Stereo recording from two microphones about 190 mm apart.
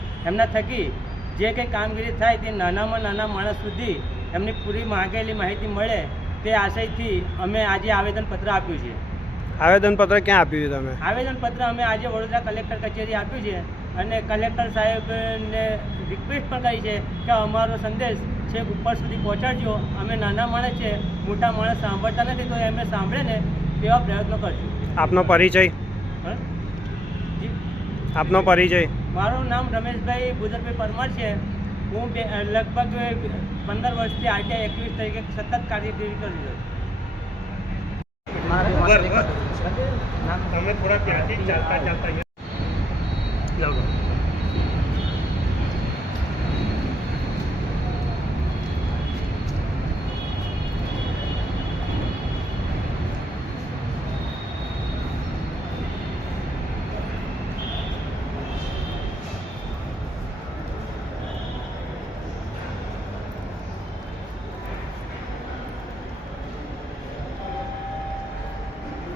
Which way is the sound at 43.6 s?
30° left (ahead or behind).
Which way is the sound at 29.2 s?
5° right (ahead or behind).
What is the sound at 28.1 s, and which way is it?
Speech, 10° left (ahead or behind).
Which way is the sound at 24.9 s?
5° left (ahead or behind).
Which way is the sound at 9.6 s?
10° left (ahead or behind).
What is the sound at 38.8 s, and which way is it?
A man's voice, 50° left (ahead or behind).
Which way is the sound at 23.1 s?
10° right (ahead or behind).